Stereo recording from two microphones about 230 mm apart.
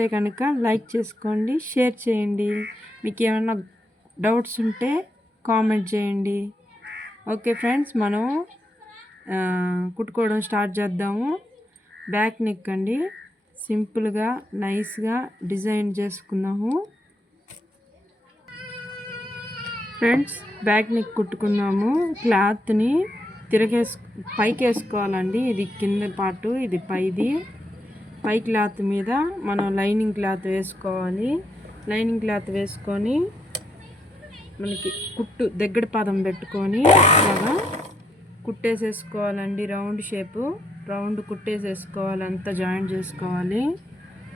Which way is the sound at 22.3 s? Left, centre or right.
Centre.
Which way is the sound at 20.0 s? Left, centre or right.
Centre.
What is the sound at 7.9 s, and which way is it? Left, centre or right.
Speech, centre.